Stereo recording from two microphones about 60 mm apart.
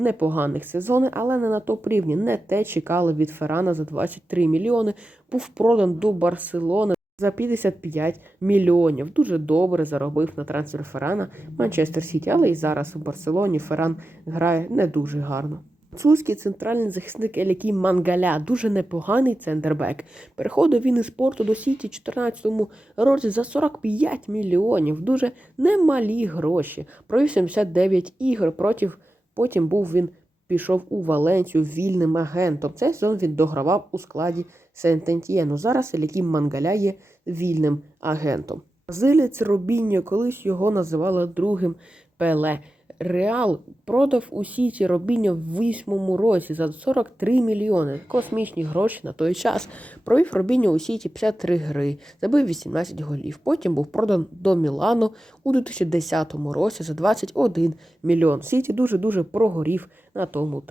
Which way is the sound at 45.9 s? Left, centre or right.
Centre.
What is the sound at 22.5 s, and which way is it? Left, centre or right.
Speech, centre.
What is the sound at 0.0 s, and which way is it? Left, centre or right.
Speech, right.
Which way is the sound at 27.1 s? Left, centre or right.
Centre.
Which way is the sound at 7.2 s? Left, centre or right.
Right.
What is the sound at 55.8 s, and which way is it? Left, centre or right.
Speech, centre.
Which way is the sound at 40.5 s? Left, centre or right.
Right.